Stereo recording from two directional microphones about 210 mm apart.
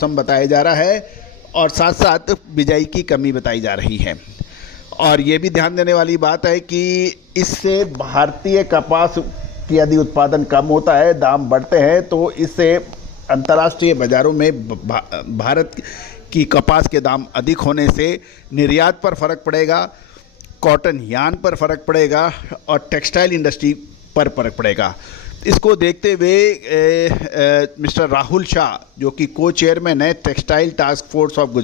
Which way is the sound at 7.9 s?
10° right (ahead or behind).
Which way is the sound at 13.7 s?
30° left (ahead or behind).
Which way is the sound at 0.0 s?
45° left (ahead or behind).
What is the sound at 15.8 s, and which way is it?
A man's voice, 45° left (ahead or behind).